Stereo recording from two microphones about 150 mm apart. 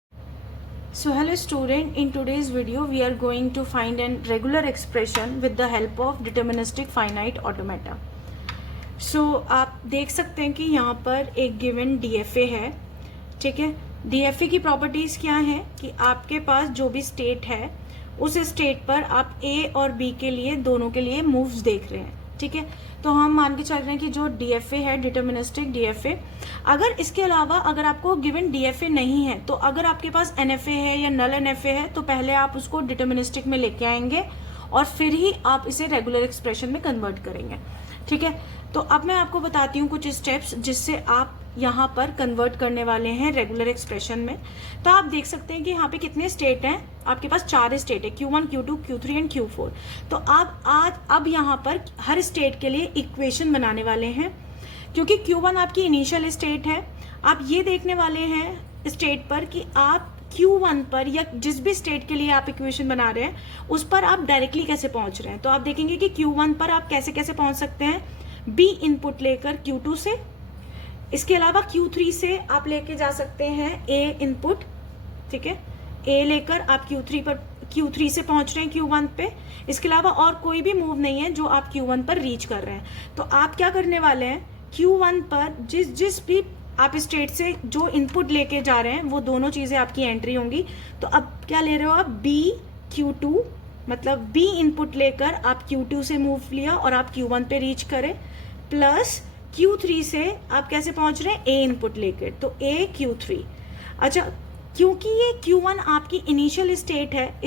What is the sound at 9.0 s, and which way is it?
A woman's voice, 35° left (ahead or behind).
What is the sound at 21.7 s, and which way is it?
A woman's voice, 40° left (ahead or behind).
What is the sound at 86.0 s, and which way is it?
A woman's voice, 40° left (ahead or behind).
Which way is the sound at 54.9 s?
35° left (ahead or behind).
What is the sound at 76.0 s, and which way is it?
A woman's voice, 50° left (ahead or behind).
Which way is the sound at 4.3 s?
20° left (ahead or behind).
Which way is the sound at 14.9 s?
50° left (ahead or behind).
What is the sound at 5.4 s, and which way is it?
A woman's voice, 35° left (ahead or behind).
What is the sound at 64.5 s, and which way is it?
A woman's voice, 40° left (ahead or behind).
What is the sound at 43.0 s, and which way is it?
A woman's voice, 45° left (ahead or behind).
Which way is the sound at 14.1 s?
40° left (ahead or behind).